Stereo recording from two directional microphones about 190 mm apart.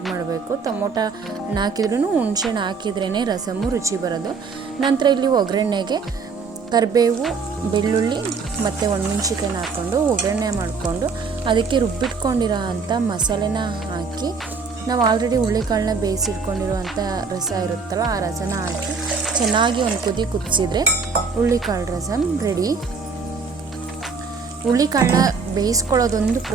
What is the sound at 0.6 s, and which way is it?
A woman's voice, 20° right (ahead or behind).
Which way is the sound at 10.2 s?
20° right (ahead or behind).